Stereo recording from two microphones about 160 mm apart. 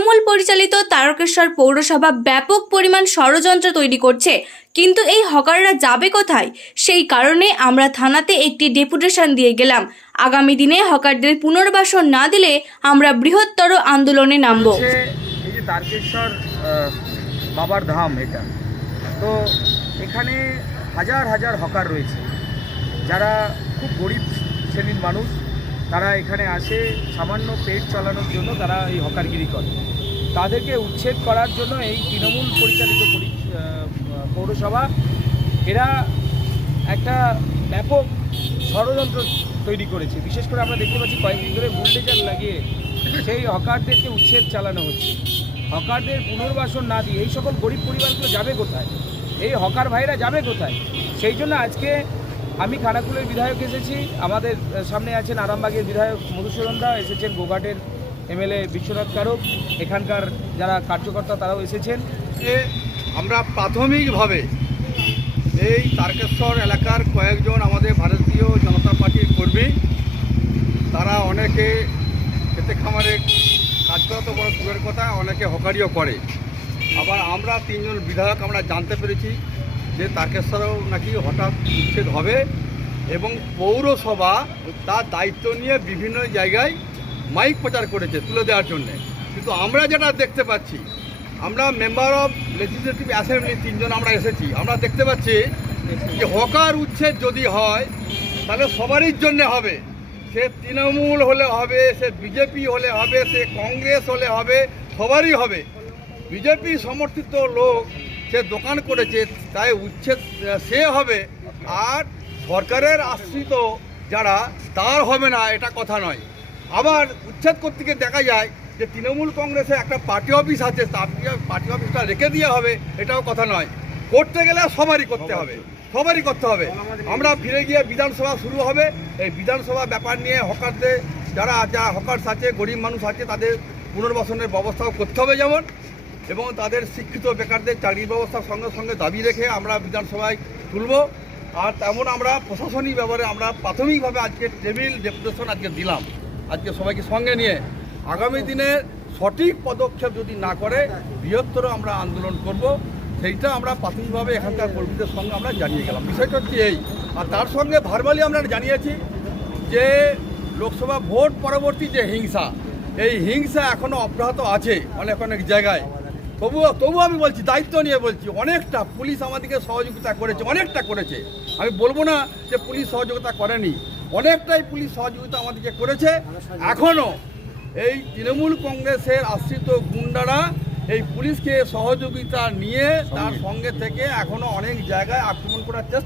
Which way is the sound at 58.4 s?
5° right (ahead or behind).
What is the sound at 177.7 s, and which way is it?
A man's voice, 5° right (ahead or behind).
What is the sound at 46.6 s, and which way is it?
Speech, 5° right (ahead or behind).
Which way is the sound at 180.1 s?
10° right (ahead or behind).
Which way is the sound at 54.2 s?
5° right (ahead or behind).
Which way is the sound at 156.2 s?
10° right (ahead or behind).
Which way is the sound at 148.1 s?
10° right (ahead or behind).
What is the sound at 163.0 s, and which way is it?
Speech, centre (ahead or behind).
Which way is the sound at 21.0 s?
20° right (ahead or behind).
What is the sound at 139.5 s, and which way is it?
Speech, 20° right (ahead or behind).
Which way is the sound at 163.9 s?
15° right (ahead or behind).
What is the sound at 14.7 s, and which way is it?
Speech, 20° right (ahead or behind).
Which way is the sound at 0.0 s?
Centre (ahead or behind).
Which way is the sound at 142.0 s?
20° right (ahead or behind).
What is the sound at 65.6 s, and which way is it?
Speech, 20° right (ahead or behind).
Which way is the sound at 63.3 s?
25° right (ahead or behind).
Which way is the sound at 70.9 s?
20° right (ahead or behind).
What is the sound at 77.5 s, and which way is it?
Speech, 15° right (ahead or behind).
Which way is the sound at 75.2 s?
20° right (ahead or behind).